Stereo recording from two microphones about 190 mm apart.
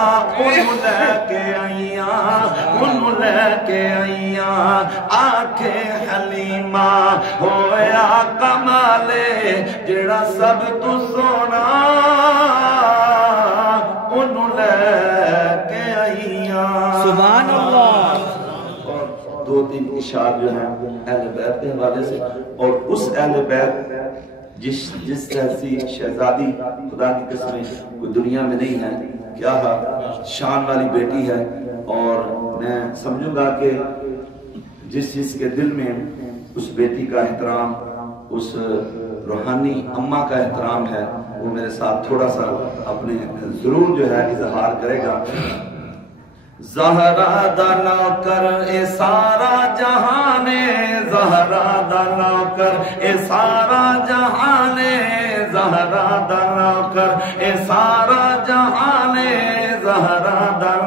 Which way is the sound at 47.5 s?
Centre (ahead or behind).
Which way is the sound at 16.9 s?
50° right (ahead or behind).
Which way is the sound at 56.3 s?
10° left (ahead or behind).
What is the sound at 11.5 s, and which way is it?
Music, 5° left (ahead or behind).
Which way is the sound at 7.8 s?
5° left (ahead or behind).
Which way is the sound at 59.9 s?
10° left (ahead or behind).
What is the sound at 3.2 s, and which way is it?
Chant, 5° left (ahead or behind).